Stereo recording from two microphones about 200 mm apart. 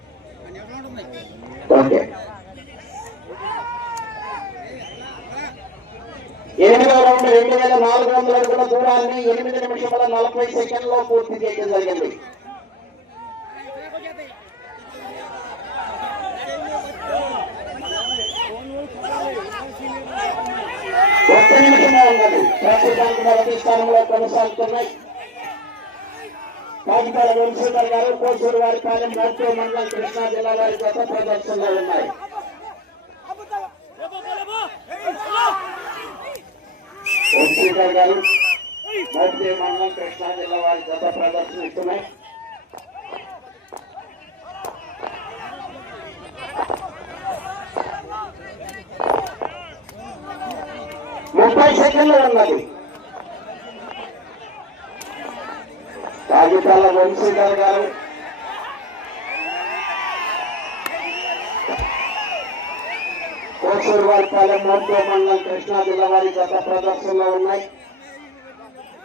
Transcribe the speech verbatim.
Okay ఎనిమిదవ round రెండు వేల నాలుగు వందల అడుగుల దూరాన్ని ఎనిమిది నిమిషముల నలభై సెకండ్లో పూర్తి చేయడం జరిగింది. ఒక్క నిమిషమే ఉన్నది. ప్రస్తుతానికి మొదటి స్థానంలో కొనసాగుతున్నాయి. కాగితాల వంశీధర్ గారు, కోసూరు వారి పాలెం, మోత్కూరు మండలం, కృష్ణా జిల్లా వారి గత ప్రదర్శనలో ఉన్నాయి. వంశీధర్ గారు, మోత్కూరు మండలం, కృష్ణా జిల్లా వారి గత ప్రదర్శన ఇస్తున్నాయి. ముప్పై సెకండ్లు ఉన్నది. కాగితాల వంశీధర్ గారు, కోసూరు వారి పాలెం, మోత్కూరు మండలం, కృష్ణా జిల్లా వారి గత ప్రదర్శనలో ఉన్నాయి.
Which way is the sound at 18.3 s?
40° right (ahead or behind).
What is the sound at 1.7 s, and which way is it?
A man's voice, 20° right (ahead or behind).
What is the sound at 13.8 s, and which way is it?
Chatter, 60° right (ahead or behind).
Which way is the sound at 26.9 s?
35° right (ahead or behind).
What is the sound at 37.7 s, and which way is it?
Speech, 50° right (ahead or behind).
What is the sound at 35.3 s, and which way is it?
Speech, 25° left (ahead or behind).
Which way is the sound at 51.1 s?
15° right (ahead or behind).